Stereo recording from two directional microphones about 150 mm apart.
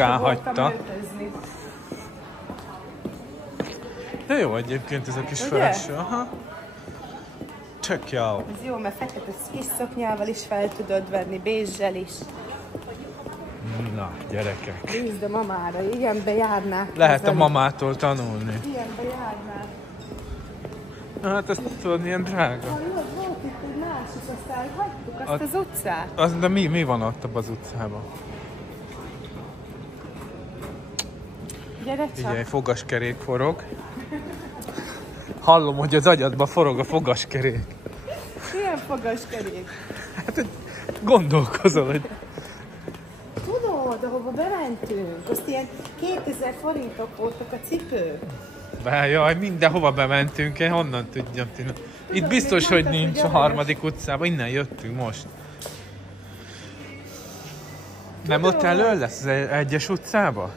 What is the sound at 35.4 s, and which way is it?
Speech, 20° right (ahead or behind).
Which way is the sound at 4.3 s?
5° right (ahead or behind).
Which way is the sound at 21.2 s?
10° right (ahead or behind).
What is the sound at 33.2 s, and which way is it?
Speech, 10° right (ahead or behind).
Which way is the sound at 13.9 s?
5° right (ahead or behind).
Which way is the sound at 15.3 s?
25° left (ahead or behind).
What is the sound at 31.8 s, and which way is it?
Speech, centre (ahead or behind).